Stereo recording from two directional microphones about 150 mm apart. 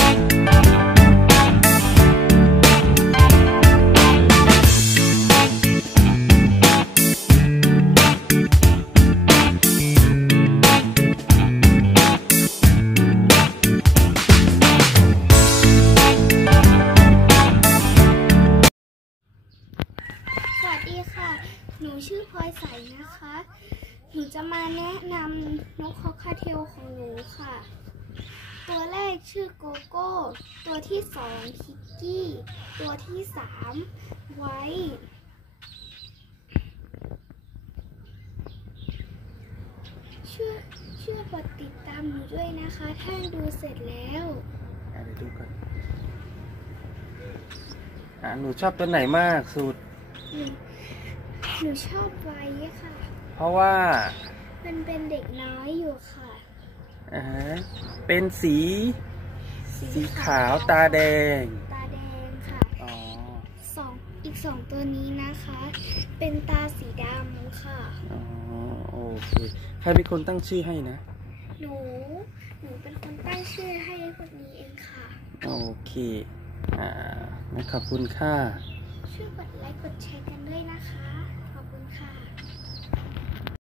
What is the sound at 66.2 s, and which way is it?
Child singing, 50° right (ahead or behind).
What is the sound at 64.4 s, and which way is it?
Speech, 60° right (ahead or behind).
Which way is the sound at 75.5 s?
35° right (ahead or behind).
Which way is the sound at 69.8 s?
35° right (ahead or behind).